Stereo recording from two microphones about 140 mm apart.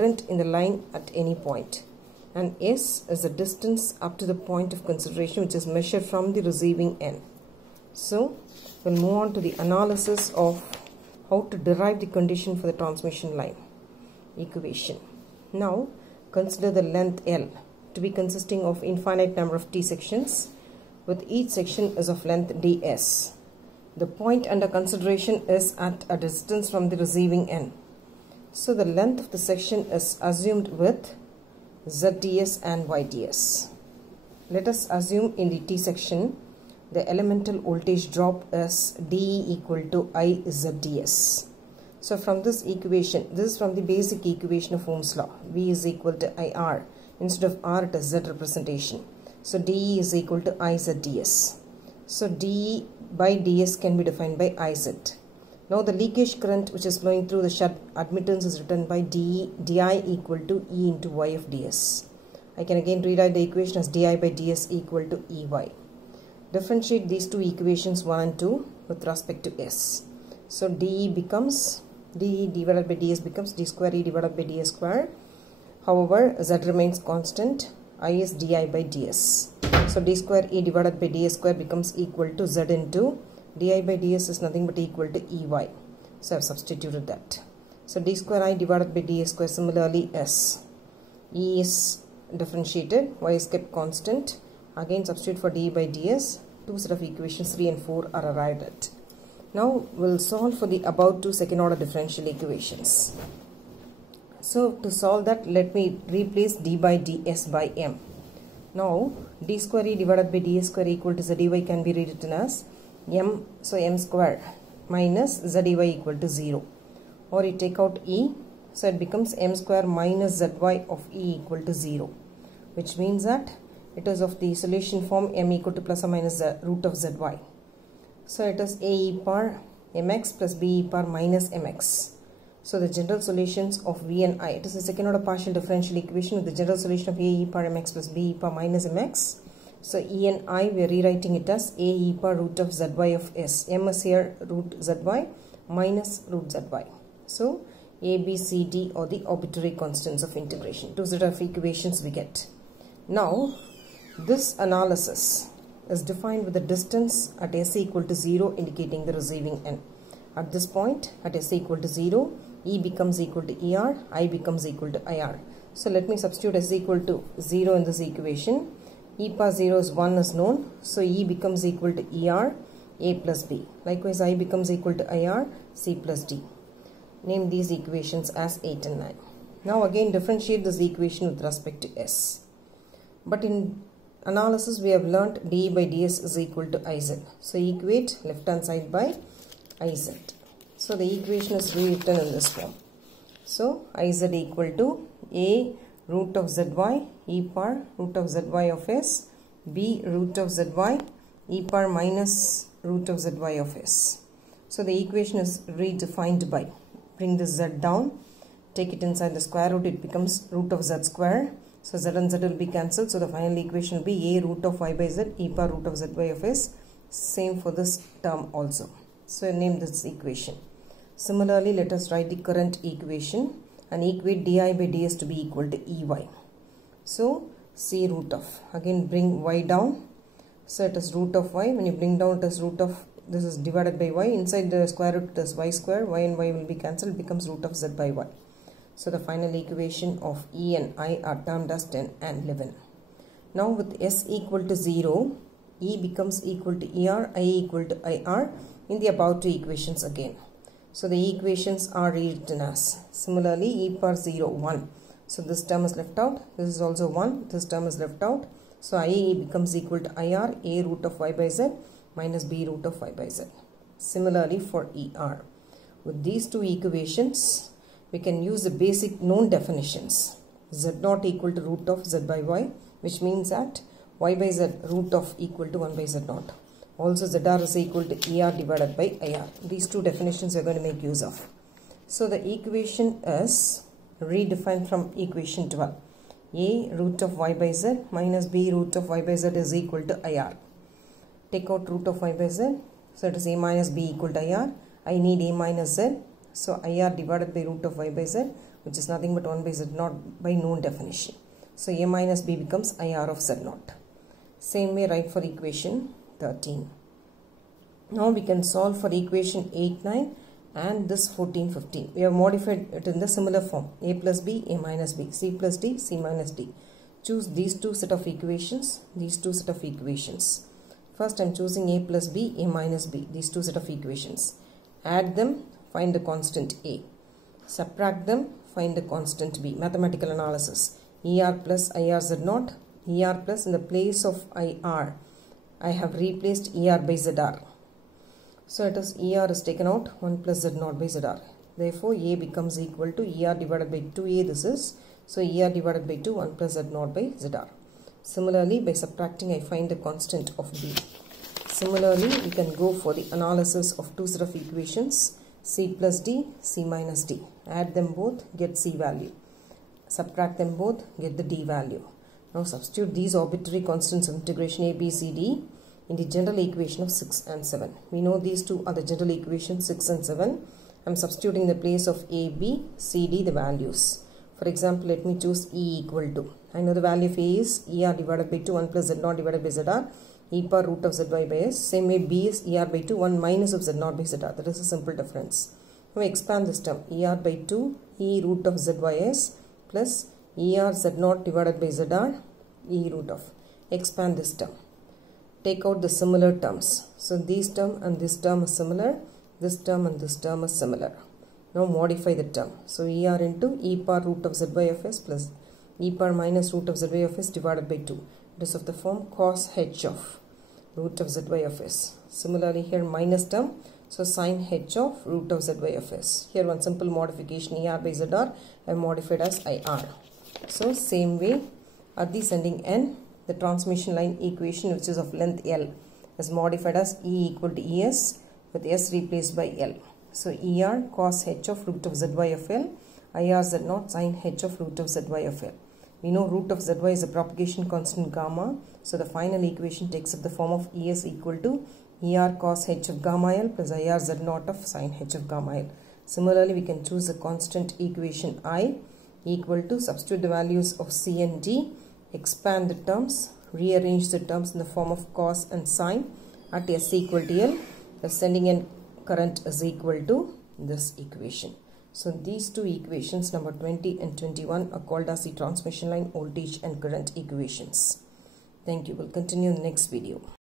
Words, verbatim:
in the line at any point, and S is the distance up to the point of consideration which is measured from the receiving end. So we'll move on to the analysis of how to derive the condition for the transmission line equation. Now consider the length L to be consisting of infinite number of T sections, with each section is of length ds. The point under consideration is at a distance from the receiving end. So the length of the section is assumed with Z D S and Y D S. Let us assume in the T section the elemental voltage drop is D E equal to I Z D S. So from this equation, this is from the basic equation of Ohm's law, V is equal to I R. Instead of R it is Z representation. So D E is equal to I Z D S. So D E by D S can be defined by I Z. Now the leakage current which is flowing through the shunt admittance is written by D I equal to E into Y of D S. I can again rewrite the equation as D I by D S equal to E Y. Differentiate these two equations one and two with respect to S. So D E becomes D E divided by D S becomes D square E divided by D S square. However, Z remains constant. I is D I by D S. So D square E divided by D S square becomes equal to Z into D I by D S is nothing but equal to E Y. So I have substituted that. So D square I divided by D S square, similarly S. E is differentiated, Y is kept constant. Again substitute for D by D S. Two set of equations three and four are arrived at. Now we'll solve for the above two second order differential equations. So to solve that, let me replace D by D S by M. Now D square E divided by D S square equal to Z D Y can be rewritten as M, so M square minus Z D Y equal to zero. Or you take out E, so it becomes M square minus Z Y of E equal to zero. Which means that it is of the solution form M equal to plus or minus the root of Z Y. So it is A e power mx plus B e power minus mx. So the general solutions of V and I, it is a second order partial differential equation with the general solution of A e power mx plus B e power minus mx. So E and I, we are rewriting it as A e power root of zy of S. M is here root zy minus root zy. So A, B, C, D are the arbitrary constants of integration. Two set of equations we get. Now this analysis is defined with the distance at S equal to zero indicating the receiving end. At this point at S equal to zero, E becomes equal to E R, I becomes equal to I R. So let me substitute S equal to zero in this equation. E power zero is one is known, so E becomes equal to E R, A plus B. Likewise I becomes equal to I R, C plus D. Name these equations as eight and nine. Now again differentiate this equation with respect to S. But in analysis we have learnt D by D S is equal to I Z. So equate left hand side by I Z. So the equation is rewritten in this form. So I Z equal to A root of zy e power root of zy of S, B root of zy e power minus root of zy of S. So the equation is redefined by, bring this z down, take it inside the square root, it becomes root of z square. So z and z will be cancelled. So the final equation will be A root of y by z e power root of zy of S. Same for this term also. So name this equation. Similarly, let us write the current equation and equate di by ds to be equal to Ey. So C root of, again bring y down. So it is root of y. When you bring down, it is root of, this is divided by y. Inside the square root it is y square. Y and y will be cancelled. It becomes root of z by y. So the final equation of E and I are termed as ten and eleven. Now with S equal to zero, E becomes equal to E R, I equal to I R in the above two equations again. So the equations are rewritten as, similarly, E power zero, one. So this term is left out, this is also one, this term is left out. So I becomes equal to I R, A root of Y by Z minus B root of Y by Z. Similarly for E R. With these two equations, we can use the basic known definitions. Z naught equal to root of Z by Y, which means that Y by Z root of equal to one by Z naught. Also Z R is equal to E R divided by I R. These two definitions we are going to make use of. So the equation is redefined from equation twelve. A root of Y by Z minus B root of Y by Z is equal to I R. Take out root of Y by Z. So it is A minus B equal to I R. I need A minus Z. So I R divided by root of Y by Z, which is nothing but one by Z naught by known definition. So A minus B becomes I R of Z naught. Same way write for equation thirteen. Now we can solve for equation eight, nine and this fourteen, fifteen. We have modified it in the similar form. A plus B, A minus B, C plus D, C minus D. Choose these two set of equations, these two set of equations. First I am choosing A plus B, A minus B, these two set of equations. Add them, find the constant A. Subtract them, find the constant B. Mathematical analysis. E R plus I R Z naught. E R plus in the place of I R, I have replaced E R by Z R. So it is E R is taken out, one plus Z naught by Z R. Therefore A becomes equal to E R divided by two A this is. So E R divided by two, one plus Z naught by Z R. Similarly, by subtracting I find the constant of B. Similarly, we can go for the analysis of two set of equations, C plus D, C minus D. Add them both, get C value. Subtract them both, get the D value. Now substitute these arbitrary constants of integration A, B, C, D in the general equation of six and seven. We know these two are the general equations six and seven. I am substituting in the place of A, B, C, D the values. For example, let me choose E equal to. I know the value of A is E R divided by two, one plus Z naught divided by Z R, E power root of Z Y by S. Same way B is E R by two, one minus of Z naught by Z R. That is a simple difference. Now we expand this term. E R by two, E root of Z Y S plus E R Z naught divided by Z R, E root of. Expand this term. Take out the similar terms. So this term and this term is similar. This term and this term is similar. Now modify the term. So E R into E power root of Z Y of S plus E power minus root of Z Y of S divided by two. It is of the form cos H of root of Z Y of S. Similarly here minus term. So sin H of root of Z Y of S. Here one simple modification, E R by Z R I modified as I R. So same way at the sending end, the transmission line equation which is of length L is modified as E equal to E S with S replaced by L. So E R cos H of root of Z Y of L, I R Z naught sin H of root of Z Y of L. We know root of Z Y is a propagation constant gamma. So the final equation takes up the form of E S equal to E R cos H of gamma L plus I R Z naught of sin H of gamma L. Similarly, we can choose the constant equation I equal to, substitute the values of C and D, expand the terms, rearrange the terms in the form of cos and sin at S equal to L. The sending end current is equal to this equation. So these two equations, number twenty and twenty-one, are called as the transmission line voltage and current equations. Thank you. We'll continue in the next video.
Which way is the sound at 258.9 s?
25° right (ahead or behind).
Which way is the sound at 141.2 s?
20° right (ahead or behind).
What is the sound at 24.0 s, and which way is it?
A woman's voice, 15° right (ahead or behind).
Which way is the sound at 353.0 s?
35° right (ahead or behind).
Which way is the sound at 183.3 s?
30° right (ahead or behind).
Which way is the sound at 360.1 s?
25° right (ahead or behind).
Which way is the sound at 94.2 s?
25° right (ahead or behind).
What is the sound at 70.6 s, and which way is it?
A woman's voice, 25° right (ahead or behind).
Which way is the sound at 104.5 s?
20° right (ahead or behind).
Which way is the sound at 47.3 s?
20° right (ahead or behind).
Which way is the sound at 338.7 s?
25° right (ahead or behind).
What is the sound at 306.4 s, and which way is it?
A woman's voice, 25° right (ahead or behind).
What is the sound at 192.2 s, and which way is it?
A woman's voice, 25° right (ahead or behind).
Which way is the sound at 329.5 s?
25° right (ahead or behind).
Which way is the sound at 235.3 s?
20° right (ahead or behind).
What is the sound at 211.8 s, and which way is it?
A woman's voice, 15° right (ahead or behind).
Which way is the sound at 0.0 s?
20° right (ahead or behind).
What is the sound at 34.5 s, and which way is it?
A woman's voice, 20° right (ahead or behind).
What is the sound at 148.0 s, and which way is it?
A woman's voice, 20° right (ahead or behind).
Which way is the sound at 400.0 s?
30° right (ahead or behind).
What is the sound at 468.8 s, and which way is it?
A woman's voice, 30° right (ahead or behind).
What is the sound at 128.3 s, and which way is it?
A woman's voice, 20° right (ahead or behind).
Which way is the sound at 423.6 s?
25° right (ahead or behind).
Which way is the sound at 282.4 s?
20° right (ahead or behind).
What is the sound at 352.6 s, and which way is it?
A woman's voice, 30° right (ahead or behind).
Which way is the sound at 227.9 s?
20° right (ahead or behind).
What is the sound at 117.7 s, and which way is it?
A woman's voice, 15° right (ahead or behind).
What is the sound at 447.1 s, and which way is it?
A woman's voice, 20° right (ahead or behind).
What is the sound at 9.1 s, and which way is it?
A woman's voice, 15° right (ahead or behind).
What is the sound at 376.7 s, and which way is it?
A woman's voice, 25° right (ahead or behind).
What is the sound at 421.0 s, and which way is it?
A woman's voice, 25° right (ahead or behind).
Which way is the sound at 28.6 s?
15° right (ahead or behind).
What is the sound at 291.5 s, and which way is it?
Speech, 20° right (ahead or behind).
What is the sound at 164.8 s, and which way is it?
A woman's voice, 25° right (ahead or behind).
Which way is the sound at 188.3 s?
25° right (ahead or behind).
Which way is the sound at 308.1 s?
20° right (ahead or behind).